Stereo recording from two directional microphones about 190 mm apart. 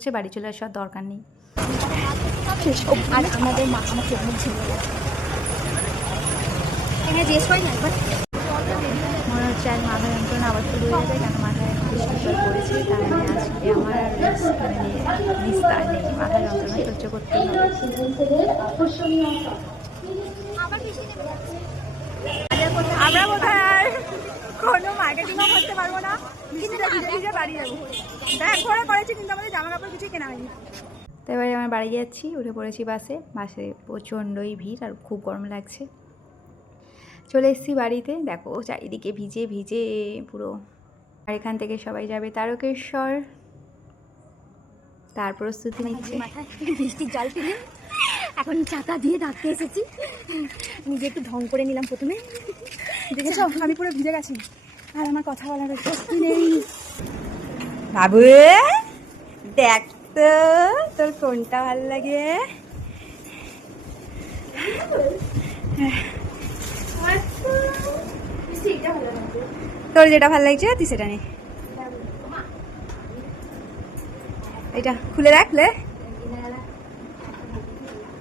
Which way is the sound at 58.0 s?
5° right (ahead or behind).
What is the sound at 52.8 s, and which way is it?
A woman's voice, 15° left (ahead or behind).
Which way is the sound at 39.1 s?
5° left (ahead or behind).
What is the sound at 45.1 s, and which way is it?
A woman's voice, 5° left (ahead or behind).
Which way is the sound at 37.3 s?
5° left (ahead or behind).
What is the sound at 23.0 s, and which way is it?
A man's voice, 10° left (ahead or behind).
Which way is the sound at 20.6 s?
20° left (ahead or behind).